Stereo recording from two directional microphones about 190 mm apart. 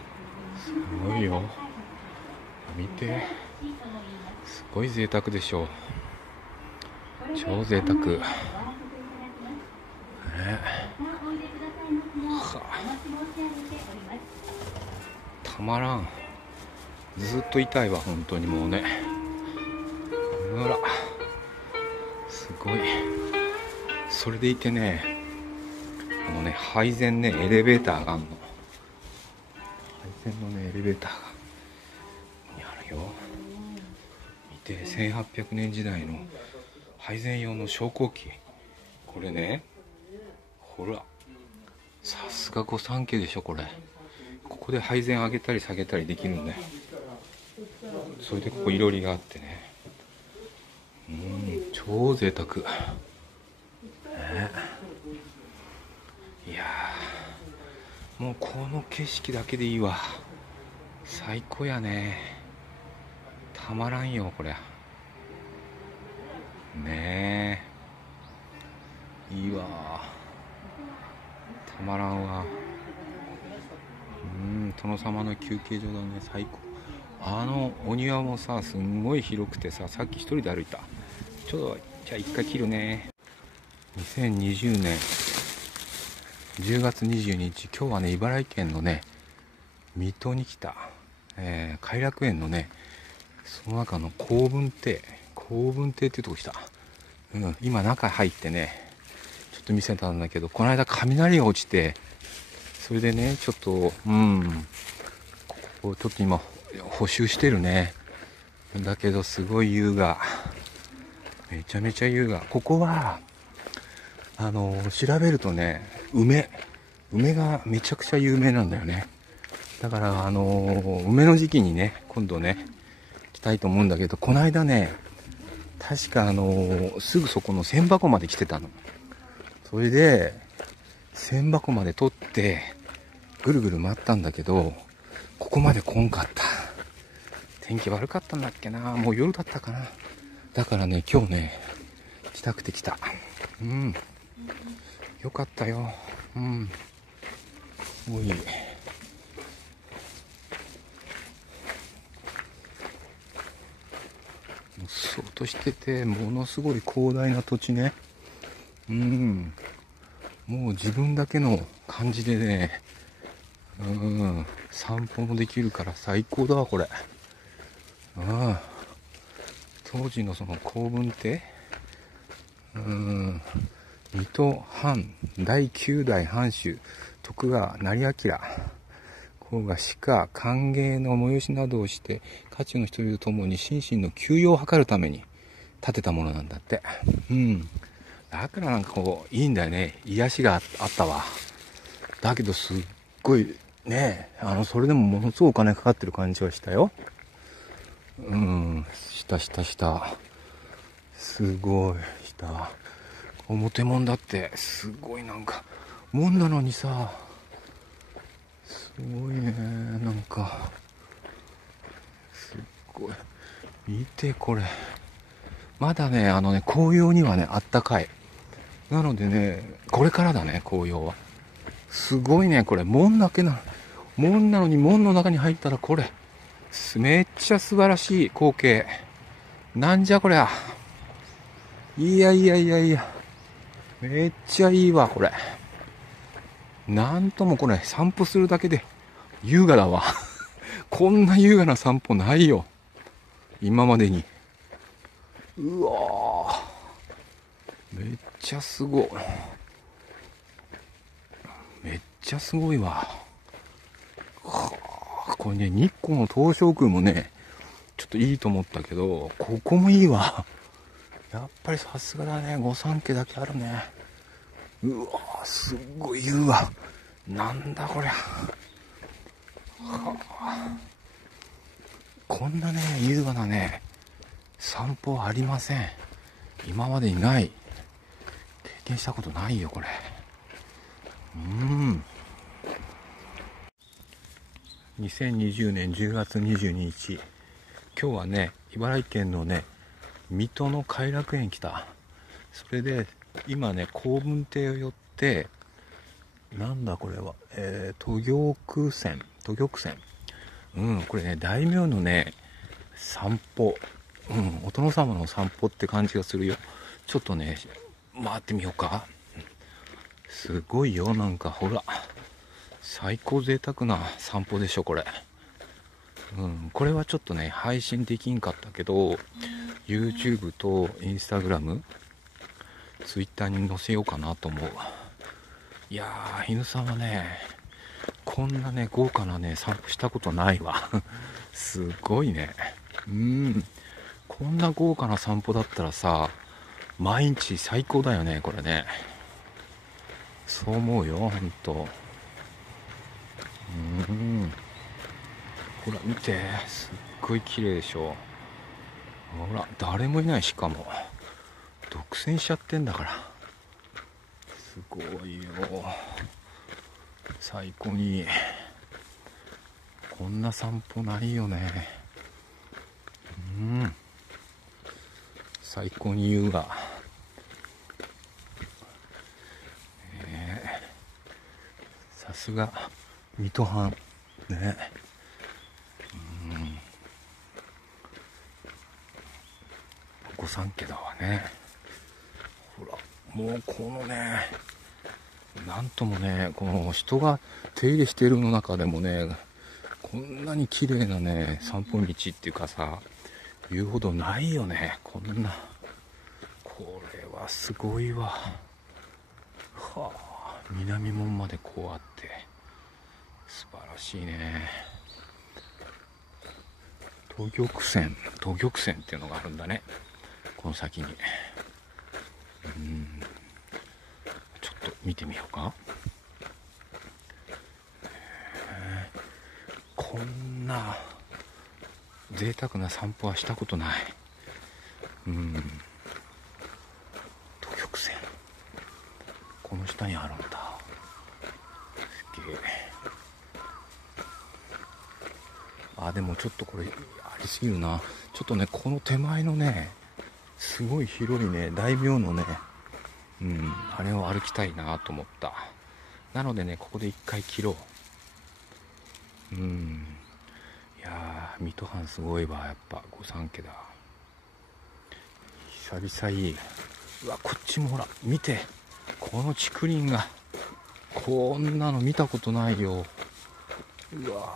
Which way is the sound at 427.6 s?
15° right (ahead or behind).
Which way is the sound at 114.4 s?
5° right (ahead or behind).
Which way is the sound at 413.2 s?
60° left (ahead or behind).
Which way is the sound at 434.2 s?
60° left (ahead or behind).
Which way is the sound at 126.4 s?
35° right (ahead or behind).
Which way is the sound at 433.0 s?
60° left (ahead or behind).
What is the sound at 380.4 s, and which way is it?
Speech, 10° right (ahead or behind).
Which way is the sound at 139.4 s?
15° right (ahead or behind).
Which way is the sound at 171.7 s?
55° left (ahead or behind).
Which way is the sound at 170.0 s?
Centre (ahead or behind).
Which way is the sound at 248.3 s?
Centre (ahead or behind).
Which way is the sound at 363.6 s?
15° right (ahead or behind).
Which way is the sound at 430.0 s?
10° right (ahead or behind).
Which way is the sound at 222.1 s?
15° right (ahead or behind).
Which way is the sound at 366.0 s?
25° right (ahead or behind).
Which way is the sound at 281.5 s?
20° right (ahead or behind).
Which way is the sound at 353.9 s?
60° left (ahead or behind).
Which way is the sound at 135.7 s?
25° right (ahead or behind).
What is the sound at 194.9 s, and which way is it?
Speech, 25° right (ahead or behind).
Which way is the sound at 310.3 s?
Centre (ahead or behind).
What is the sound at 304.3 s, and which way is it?
Speech, 25° right (ahead or behind).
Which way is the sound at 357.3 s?
10° right (ahead or behind).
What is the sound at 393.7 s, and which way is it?
Speech, 20° right (ahead or behind).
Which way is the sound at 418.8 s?
10° right (ahead or behind).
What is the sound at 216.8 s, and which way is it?
A man's voice, 15° right (ahead or behind).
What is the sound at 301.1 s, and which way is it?
Speech, 5° right (ahead or behind).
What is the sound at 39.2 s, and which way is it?
Speech, 25° left (ahead or behind).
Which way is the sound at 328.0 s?
60° left (ahead or behind).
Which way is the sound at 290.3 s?
Centre (ahead or behind).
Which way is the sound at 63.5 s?
5° right (ahead or behind).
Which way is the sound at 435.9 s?
10° right (ahead or behind).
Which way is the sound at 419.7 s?
60° left (ahead or behind).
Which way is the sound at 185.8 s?
30° right (ahead or behind).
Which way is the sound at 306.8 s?
10° right (ahead or behind).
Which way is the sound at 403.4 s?
Centre (ahead or behind).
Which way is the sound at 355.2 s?
10° right (ahead or behind).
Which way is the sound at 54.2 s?
10° right (ahead or behind).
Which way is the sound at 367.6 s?
65° left (ahead or behind).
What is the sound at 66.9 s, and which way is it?
Speech, 10° right (ahead or behind).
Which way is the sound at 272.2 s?
25° right (ahead or behind).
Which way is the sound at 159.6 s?
50° left (ahead or behind).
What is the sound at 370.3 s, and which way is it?
Dog, centre (ahead or behind).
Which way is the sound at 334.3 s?
10° right (ahead or behind).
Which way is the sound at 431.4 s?
60° left (ahead or behind).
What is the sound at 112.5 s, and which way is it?
Speech, 15° right (ahead or behind).